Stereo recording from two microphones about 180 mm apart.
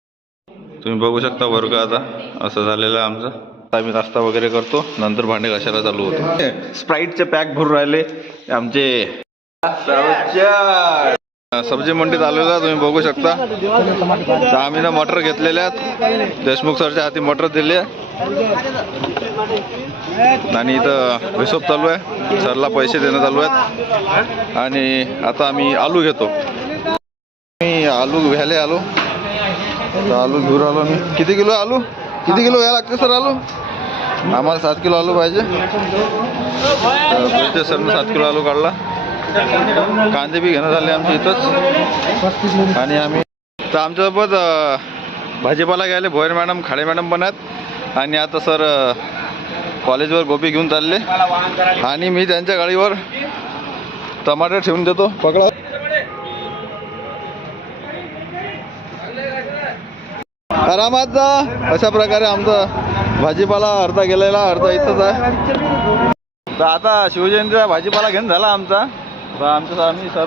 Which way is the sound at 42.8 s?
5° left (ahead or behind).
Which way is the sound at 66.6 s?
15° right (ahead or behind).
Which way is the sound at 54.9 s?
45° left (ahead or behind).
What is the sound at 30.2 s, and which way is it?
Speech, 15° right (ahead or behind).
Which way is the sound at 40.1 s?
Centre (ahead or behind).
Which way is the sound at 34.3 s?
5° right (ahead or behind).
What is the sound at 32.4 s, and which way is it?
A man's voice, 20° left (ahead or behind).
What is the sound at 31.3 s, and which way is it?
A man's voice, centre (ahead or behind).